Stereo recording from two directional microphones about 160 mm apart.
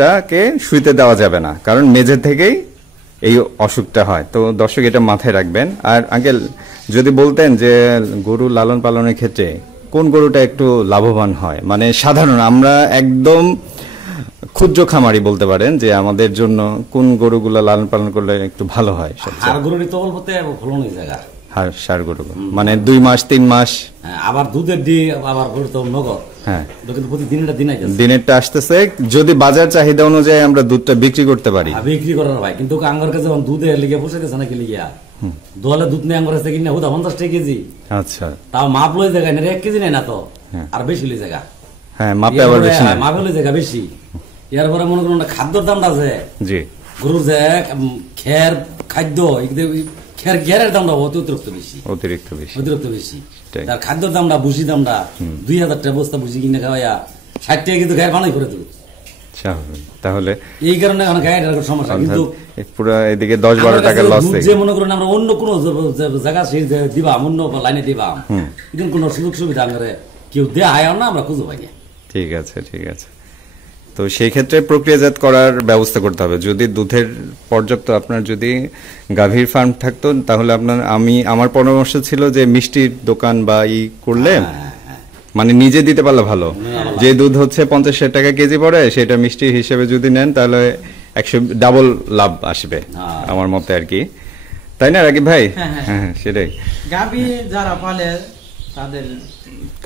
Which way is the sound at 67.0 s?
35° right (ahead or behind).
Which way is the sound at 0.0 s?
20° right (ahead or behind).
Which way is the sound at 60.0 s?
15° right (ahead or behind).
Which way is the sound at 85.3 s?
10° right (ahead or behind).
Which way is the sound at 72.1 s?
15° right (ahead or behind).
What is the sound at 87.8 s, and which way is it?
A man's voice, 15° right (ahead or behind).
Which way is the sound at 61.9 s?
20° right (ahead or behind).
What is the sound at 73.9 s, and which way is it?
A man's voice, 15° right (ahead or behind).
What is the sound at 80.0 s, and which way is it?
A man's voice, 10° right (ahead or behind).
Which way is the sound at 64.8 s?
40° right (ahead or behind).